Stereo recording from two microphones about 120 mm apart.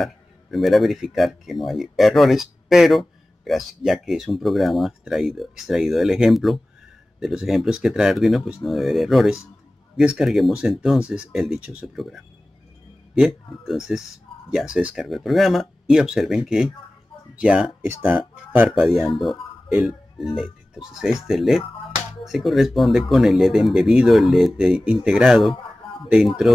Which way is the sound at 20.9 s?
5° right (ahead or behind).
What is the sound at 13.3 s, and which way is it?
Speech, centre (ahead or behind).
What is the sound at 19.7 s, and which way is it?
Music, centre (ahead or behind).